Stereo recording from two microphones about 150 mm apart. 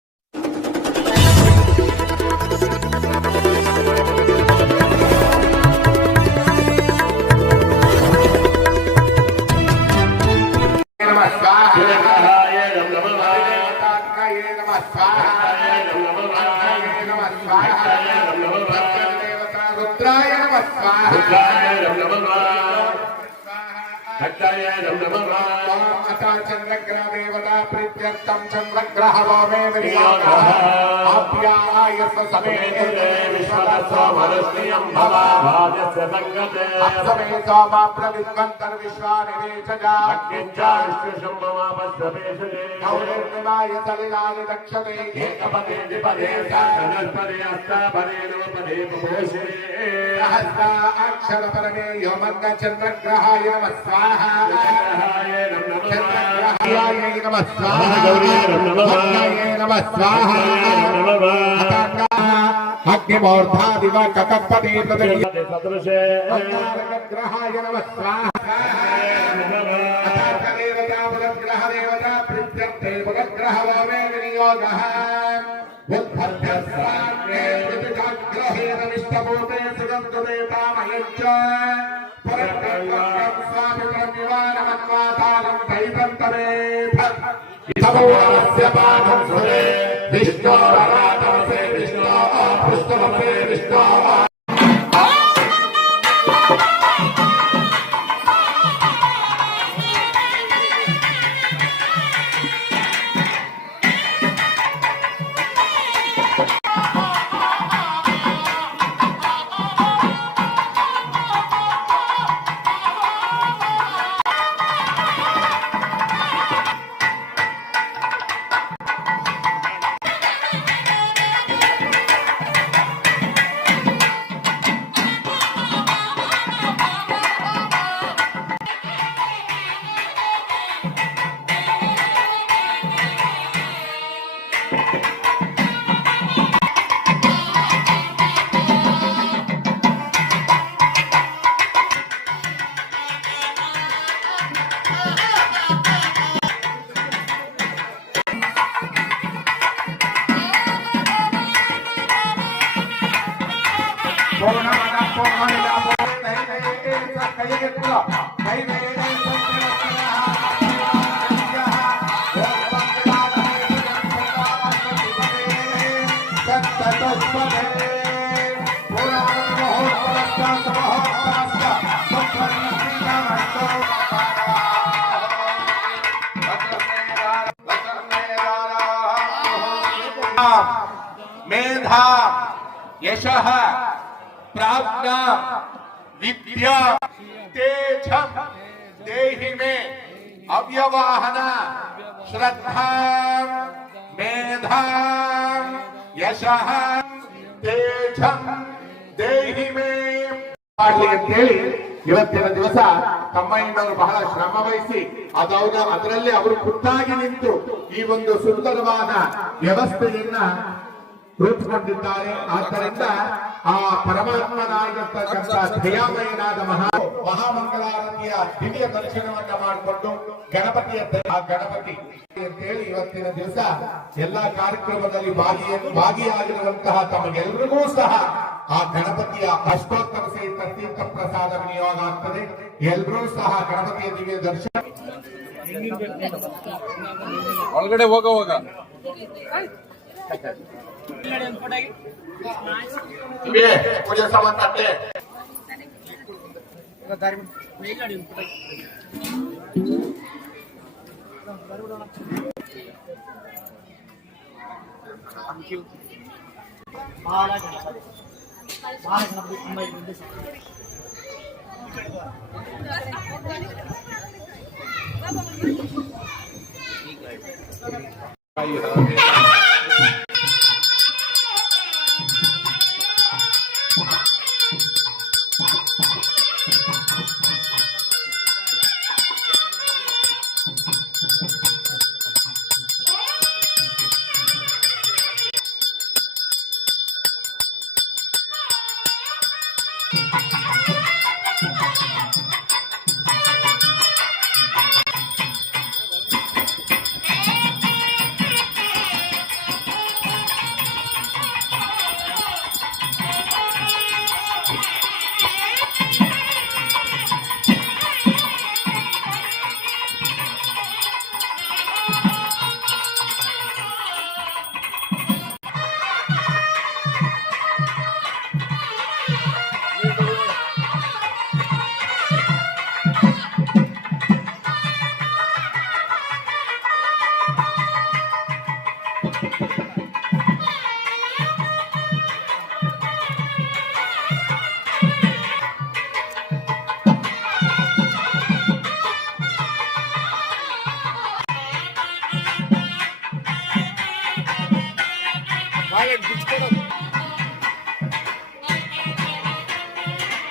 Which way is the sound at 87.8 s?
60° right (ahead or behind).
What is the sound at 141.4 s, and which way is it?
Music, 60° right (ahead or behind).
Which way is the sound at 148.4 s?
5° left (ahead or behind).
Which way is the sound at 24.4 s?
90° right.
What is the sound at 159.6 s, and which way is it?
Music, 20° left (ahead or behind).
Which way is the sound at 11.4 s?
90° right.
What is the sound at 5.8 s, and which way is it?
Music, centre (ahead or behind).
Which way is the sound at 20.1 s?
90° right.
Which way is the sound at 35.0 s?
35° right (ahead or behind).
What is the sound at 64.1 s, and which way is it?
Speech, 45° right (ahead or behind).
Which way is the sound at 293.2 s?
60° left (ahead or behind).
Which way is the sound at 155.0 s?
10° left (ahead or behind).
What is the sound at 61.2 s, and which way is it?
Music, 80° right.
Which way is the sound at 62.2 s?
45° right (ahead or behind).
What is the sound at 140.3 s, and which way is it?
Music, 25° right (ahead or behind).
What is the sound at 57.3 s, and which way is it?
A man's voice, 75° right (ahead or behind).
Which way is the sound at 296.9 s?
60° right (ahead or behind).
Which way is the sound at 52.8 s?
90° right.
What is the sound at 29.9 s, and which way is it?
A man's voice, 55° right (ahead or behind).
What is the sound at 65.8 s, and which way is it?
Mantra, 25° left (ahead or behind).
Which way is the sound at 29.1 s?
55° right (ahead or behind).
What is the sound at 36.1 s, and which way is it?
Speech, 30° right (ahead or behind).